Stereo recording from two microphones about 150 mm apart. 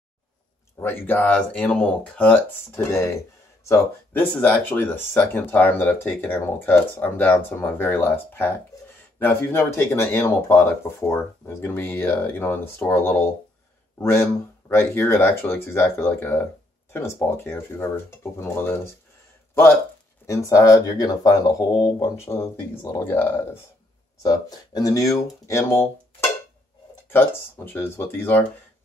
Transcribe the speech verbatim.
Right, you guys, animal cuts today. So this is actually the second time that I've taken animal cuts. I'm down to my very last pack. Now, if you've never taken an animal product before, there's going to be, uh, you know, in the store, a little rim right here. It actually looks exactly like a tennis ball can if you've ever opened one of those. But inside, you're going to find a whole bunch of these little guys. So, in the new animal cuts, which is what these are,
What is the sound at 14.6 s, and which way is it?
Speech, 15° left (ahead or behind).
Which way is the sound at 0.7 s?
15° left (ahead or behind).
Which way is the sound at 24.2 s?
25° left (ahead or behind).